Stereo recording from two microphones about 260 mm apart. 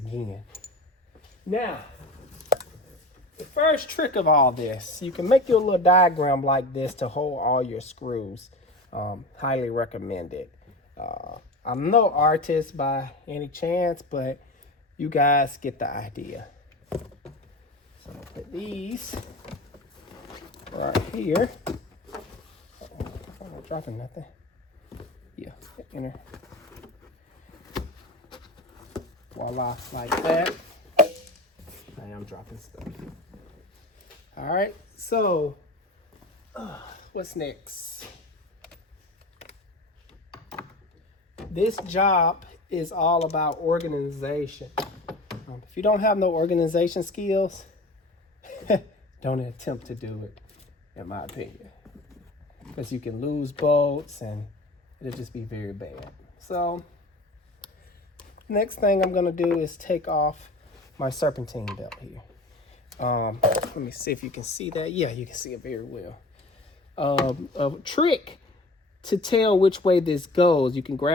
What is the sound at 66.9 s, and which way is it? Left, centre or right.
Speech, centre.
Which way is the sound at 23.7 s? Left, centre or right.
Left.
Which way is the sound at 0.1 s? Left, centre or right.
Left.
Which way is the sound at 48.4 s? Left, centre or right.
Left.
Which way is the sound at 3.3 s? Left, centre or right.
Left.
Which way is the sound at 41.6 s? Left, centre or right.
Left.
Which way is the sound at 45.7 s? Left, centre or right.
Left.